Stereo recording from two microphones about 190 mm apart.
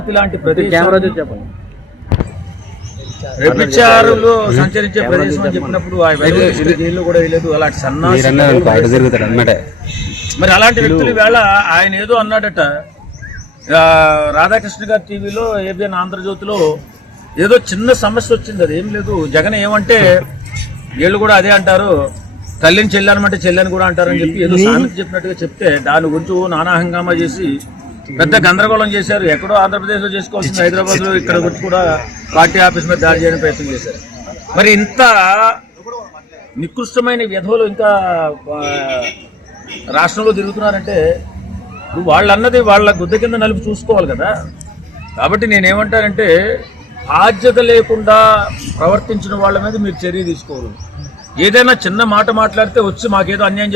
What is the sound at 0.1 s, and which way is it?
Speech, 35° right (ahead or behind).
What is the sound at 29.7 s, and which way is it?
A man's voice, 30° right (ahead or behind).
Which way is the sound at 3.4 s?
20° right (ahead or behind).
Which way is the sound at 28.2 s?
20° right (ahead or behind).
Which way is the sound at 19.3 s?
30° right (ahead or behind).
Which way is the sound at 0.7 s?
15° right (ahead or behind).